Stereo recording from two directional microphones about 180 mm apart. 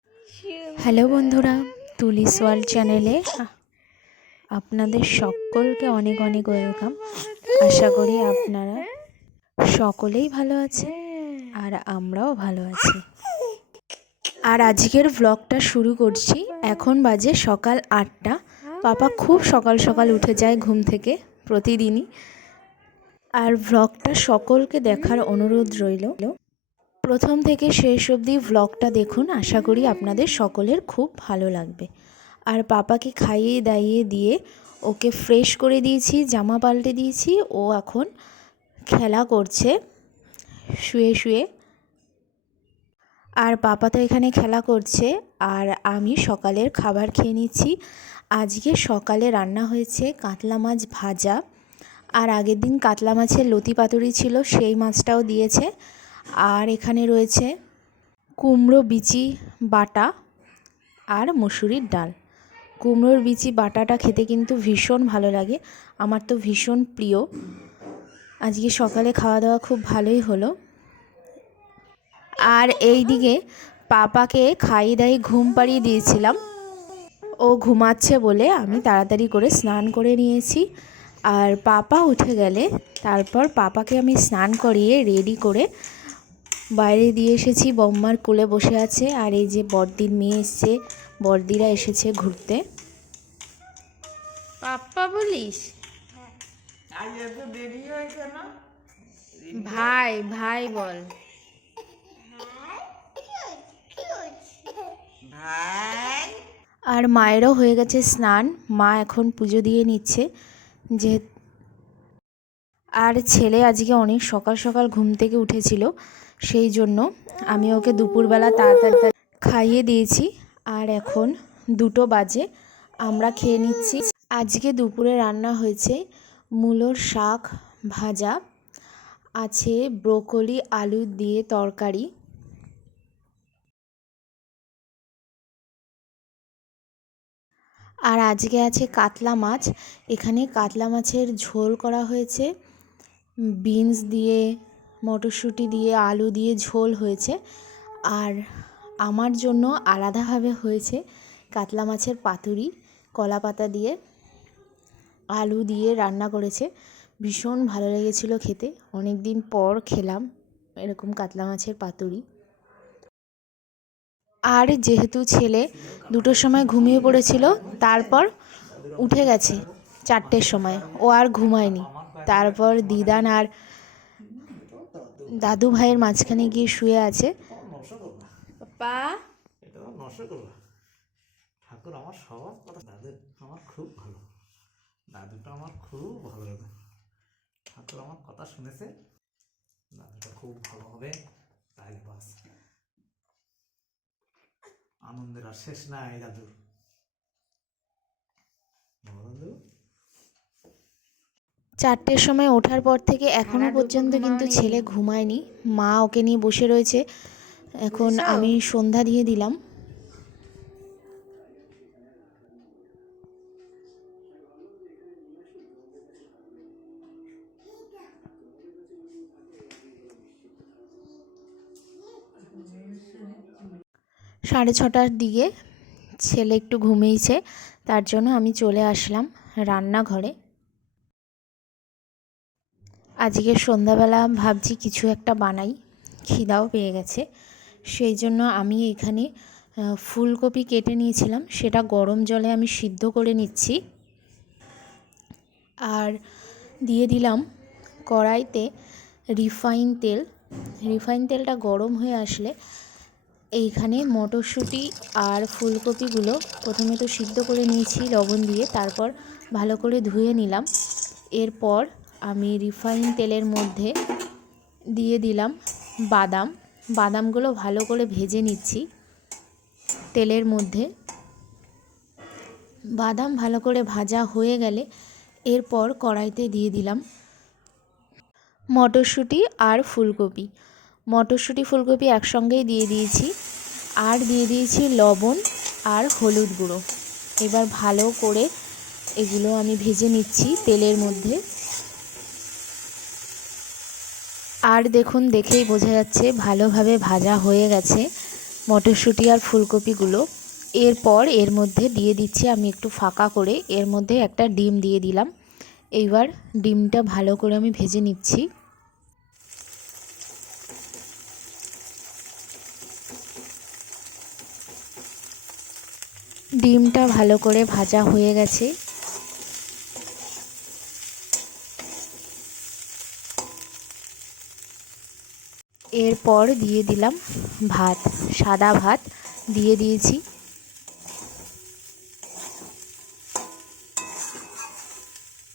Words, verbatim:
Hello বন্ধুরা, তুলিস world চ্যানেলে আপনাদের সকলকে অনেক অনেক ওয়েলকাম। আশা করি আপনারা সকলেই ভালো আছেন আর আমরাও ভালো আছি। আর আজকের ব্লগটা শুরু করছি। এখন বাজে সকাল আটটা। পাপা খুব সকাল সকাল উঠে যায় ঘুম থেকে প্রতিদিনই। আর ব্লগটা সকলকে দেখার অনুরোধ রইল। প্রথম থেকে শেষ অবধি ব্লগটা দেখুন, আশা করি আপনাদের সকলের খুব ভালো লাগবে। আর পাপাকে খাইয়ে দাইয়ে দিয়ে ওকে ফ্রেশ করে দিয়েছি, জামা পাল্টে দিয়েছি। ও এখন খেলা করছে শুয়ে শুয়ে। আর পাপা তো এখানে খেলা করছে আর আমি সকালের খাবার খেয়ে নিচ্ছি। আজকে সকালে রান্না হয়েছে কাতলা মাছ ভাজা, আর আগের দিন কাতলা মাছের লতি পাতুরি ছিল, সেই মাছটাও দিয়েছে। আর এখানে রয়েছে কুমড়ো বিচি বাটা আর মুসুরির ডাল। কুমড়োর বিচি বাটাটা খেতে কিন্তু ভীষণ ভালো লাগে, আমার তো ভীষণ প্রিয়। আজকে সকালে খাওয়া দাওয়া খুব ভালোই হলো। আর এই দিকে পাপাকে খাইয়ে দাইয়ে ঘুম পাড়িয়ে দিয়েছিলাম। ও ঘুমাচ্ছে বলে আমি তাড়াতাড়ি করে স্নান করে নিয়েছি। আর পাপা উঠে গেলে তারপর পাপাকে আমি স্নান করিয়ে রেডি করে বাইরে দিয়ে এসেছি। বম্মার কোলে বসে আছে। আর এই যে বড়দির মেয়ে এসছে, বড়দিরা এসেছে ঘুরতে। পাপা বলিস? ভাই ভাই বল। আর মায়েরও হয়ে গেছে স্নান, মা এখন পুজো দিয়ে নিচ্ছে। যে আর ছেলে আজকে অনেক সকাল সকাল ঘুম থেকে উঠেছিল, সেই জন্য আমি ওকে দুপুরবেলা তাড়াতাড়ি খাইয়ে দিয়েছি। আর এখন দুটো বাজে, আমরা খেয়ে নিচ্ছি। আজকে দুপুরে রান্না হয়েছে মূলোর শাক ভাজা, আছে ব্রোকলি আলু দিয়ে তরকারি, আর আজকে আছে কাতলা মাছ। এখানে কাতলা মাছের ঝোল করা হয়েছে, বিনস দিয়ে মটরশুঁটি দিয়ে আলু দিয়ে ঝোল হয়েছে। আর আমার জন্য আলাদাভাবে হয়েছে কাতলা মাছের পাতুরি, কলা পাতা দিয়ে আলু দিয়ে রান্না করেছে। ভীষণ ভালো লেগেছিল খেতে, অনেক দিন পর খেলাম এরকম কাতলা মাছের পাতুরি। আর যেহেতু ছেলে দুটোর সময় ঘুমিয়ে পড়েছিল, তারপর উঠে গেছে চারটের সময়, ও আর ঘুমায়নি। তারপর দিদান আর দাদু ভাইয়ের মাঝখানে গিয়ে শুয়ে আছে। ঠাকুর আমার সব কথা, দাদু আমার খুব ভালো, দাদুটা আমার খুব ভালো দাদু, ঠাকুর আমার কথা শুনেছে, দাদুটা খুব ভালো হবে, তাইলে বাস আনন্দের আর শেষ নাই দাদুর। দাদু চারটের সময় ওঠার পর থেকে এখনো পর্যন্ত কিন্তু ছেলে ঘুমায়নি, মা ওকে নিয়ে বসে রয়েছে। এখন আমি সন্ধ্যা দিয়ে দিলাম। সাড়ে ছটার দিকে ছেলে একটু ঘুমিয়েছে, তার জন্য আমি চলে আসলাম রান্নাঘরে। আজকে সন্ধ্যাবেলা ভাবছি কিছু একটা বানাই, খিদাও পেয়ে গেছে, সেই জন্য আমি এখানে ফুলকপি কেটে নিয়েছিলাম, সেটা গরম জলে আমি সিদ্ধ করে নিচ্ছি। আর দিয়ে দিলাম কড়াইতে রিফাইন তেল। রিফাইন তেলটা গরম হয়ে আসলে এইখানে মটরশুঁটি আর ফুলকপিগুলো প্রথমে তো সিদ্ধ করে নিয়েছি লবণ দিয়ে, তারপর ভালো করে ধুয়ে নিলাম। এরপর আমি রিফাইন তেলের মধ্যে দিয়ে দিলাম বাদাম। বাদামগুলো ভালো করে ভেজে নিচ্ছি তেলের মধ্যে। বাদাম ভালো করে ভাজা হয়ে গেলে এরপর কড়াইতে দিয়ে দিলাম মটরশুঁটি আর ফুলকপি। মটরশুঁটি ফুলকপি একসঙ্গেই দিয়ে দিয়েছি, আর দিয়ে দিয়েছি লবণ আর হলুদ গুঁড়ো। এবার ভালো করে এগুলো আমি ভেজে নিচ্ছি তেলের মধ্যে। আর দেখুন, দেখেই বোঝা যাচ্ছে ভালোভাবে ভাজা হয়ে গেছে মটরশুঁটি আর ফুলকপিগুলো। এরপর এর মধ্যে দিয়ে দিচ্ছি আমি একটু ফাঁকা করে, এর মধ্যে একটা ডিম দিয়ে দিলাম। এইবার ডিমটা ভালো করে আমি ভেজে নিচ্ছি। ডিমটা ভালো করে ভাজা হয়ে গেছে। এরপর দিয়ে দিলাম ভাত, সাদা ভাত দিয়ে দিয়েছি।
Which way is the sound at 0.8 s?
60° left (ahead or behind).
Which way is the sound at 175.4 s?
45° left (ahead or behind).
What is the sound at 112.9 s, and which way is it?
A woman's voice, 55° left (ahead or behind).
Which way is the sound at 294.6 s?
50° left (ahead or behind).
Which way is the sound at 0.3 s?
5° right (ahead or behind).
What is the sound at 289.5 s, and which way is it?
Speech, 35° left (ahead or behind).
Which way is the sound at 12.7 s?
15° left (ahead or behind).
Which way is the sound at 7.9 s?
10° left (ahead or behind).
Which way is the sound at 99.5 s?
5° right (ahead or behind).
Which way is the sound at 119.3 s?
55° left (ahead or behind).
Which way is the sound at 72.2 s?
65° left (ahead or behind).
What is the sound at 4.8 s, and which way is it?
Speech, 50° left (ahead or behind).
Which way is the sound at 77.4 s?
50° left (ahead or behind).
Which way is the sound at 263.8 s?
35° left (ahead or behind).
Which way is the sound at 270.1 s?
45° left (ahead or behind).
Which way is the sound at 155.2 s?
35° left (ahead or behind).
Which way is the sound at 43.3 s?
50° left (ahead or behind).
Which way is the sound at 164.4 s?
50° left (ahead or behind).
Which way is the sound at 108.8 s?
55° left (ahead or behind).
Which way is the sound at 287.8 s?
40° left (ahead or behind).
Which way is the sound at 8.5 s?
40° left (ahead or behind).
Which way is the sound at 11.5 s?
50° left (ahead or behind).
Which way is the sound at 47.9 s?
50° left (ahead or behind).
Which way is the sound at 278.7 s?
45° left (ahead or behind).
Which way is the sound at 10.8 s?
5° right (ahead or behind).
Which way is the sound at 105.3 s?
10° right (ahead or behind).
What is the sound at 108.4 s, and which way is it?
A woman's voice, 40° left (ahead or behind).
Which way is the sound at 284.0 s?
40° left (ahead or behind).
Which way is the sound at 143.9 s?
35° left (ahead or behind).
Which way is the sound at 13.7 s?
15° right (ahead or behind).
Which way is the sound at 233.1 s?
50° left (ahead or behind).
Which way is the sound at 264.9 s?
35° left (ahead or behind).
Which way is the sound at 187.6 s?
5° right (ahead or behind).